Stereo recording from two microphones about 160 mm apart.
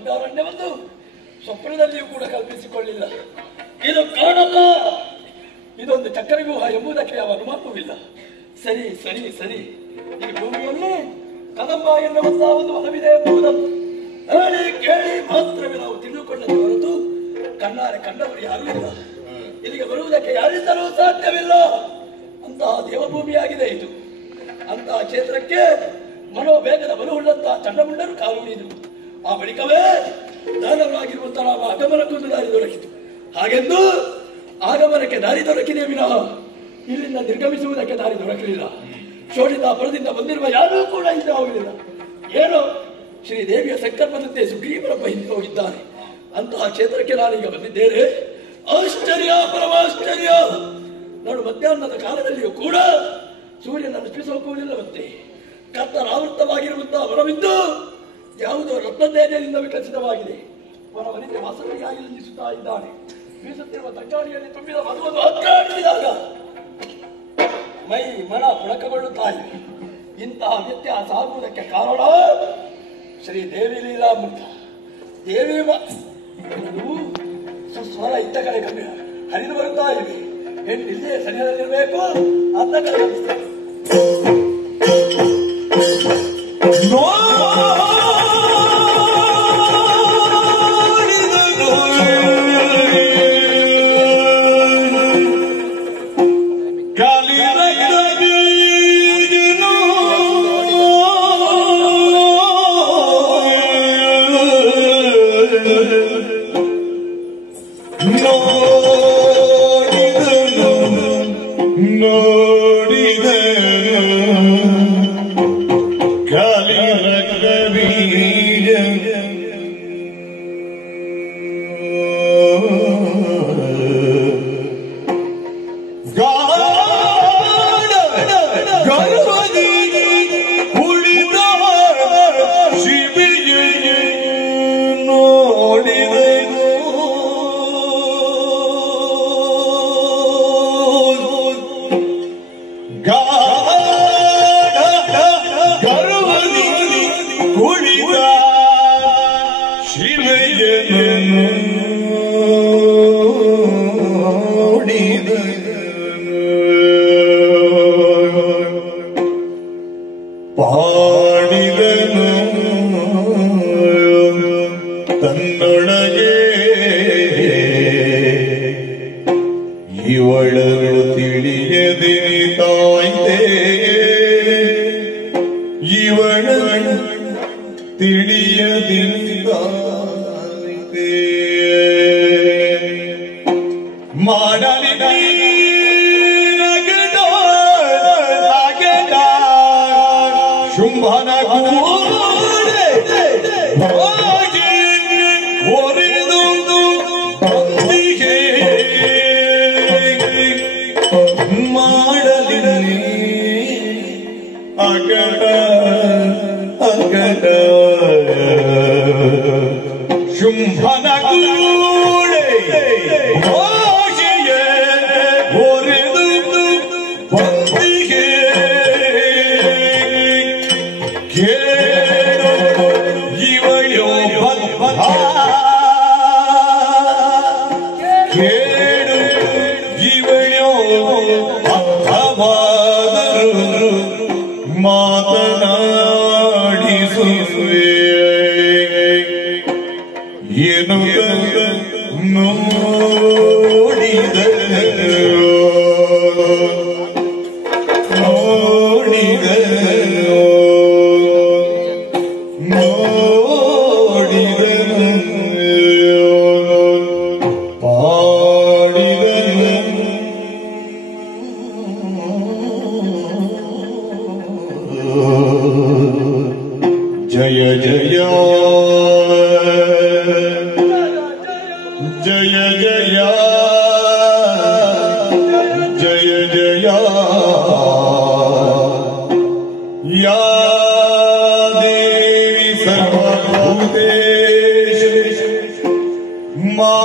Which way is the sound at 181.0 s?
15° right (ahead or behind).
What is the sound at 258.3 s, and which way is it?
Music, 30° right (ahead or behind).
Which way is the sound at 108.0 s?
20° right (ahead or behind).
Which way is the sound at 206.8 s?
20° right (ahead or behind).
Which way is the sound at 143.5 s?
45° right (ahead or behind).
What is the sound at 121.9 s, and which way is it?
Music, 20° right (ahead or behind).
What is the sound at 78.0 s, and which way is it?
Speech, 20° right (ahead or behind).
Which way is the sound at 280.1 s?
20° right (ahead or behind).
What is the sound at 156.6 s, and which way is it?
Mantra, 20° right (ahead or behind).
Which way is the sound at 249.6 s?
20° right (ahead or behind).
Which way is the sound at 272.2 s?
20° right (ahead or behind).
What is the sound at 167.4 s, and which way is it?
Mantra, 20° right (ahead or behind).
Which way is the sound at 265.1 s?
20° right (ahead or behind).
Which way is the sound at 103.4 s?
20° right (ahead or behind).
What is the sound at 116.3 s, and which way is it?
Music, 20° right (ahead or behind).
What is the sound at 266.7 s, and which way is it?
Music, 20° right (ahead or behind).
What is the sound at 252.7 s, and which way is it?
Music, 20° right (ahead or behind).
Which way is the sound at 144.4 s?
20° right (ahead or behind).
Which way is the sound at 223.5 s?
15° right (ahead or behind).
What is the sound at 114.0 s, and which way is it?
Music, 45° right (ahead or behind).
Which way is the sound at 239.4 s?
15° right (ahead or behind).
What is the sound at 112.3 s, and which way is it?
Music, 40° right (ahead or behind).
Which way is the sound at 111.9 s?
40° right (ahead or behind).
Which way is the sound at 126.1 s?
20° right (ahead or behind).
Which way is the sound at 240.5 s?
15° right (ahead or behind).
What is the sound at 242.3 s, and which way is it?
Music, 20° right (ahead or behind).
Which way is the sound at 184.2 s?
15° right (ahead or behind).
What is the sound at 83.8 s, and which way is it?
Music, 20° right (ahead or behind).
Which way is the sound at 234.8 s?
15° right (ahead or behind).